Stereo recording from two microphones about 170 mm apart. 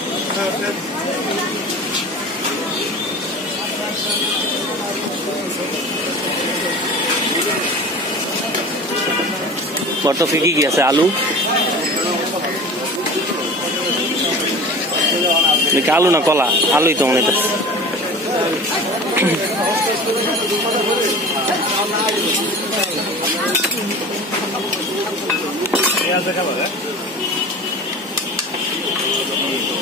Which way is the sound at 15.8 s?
15° right (ahead or behind).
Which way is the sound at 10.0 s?
20° right (ahead or behind).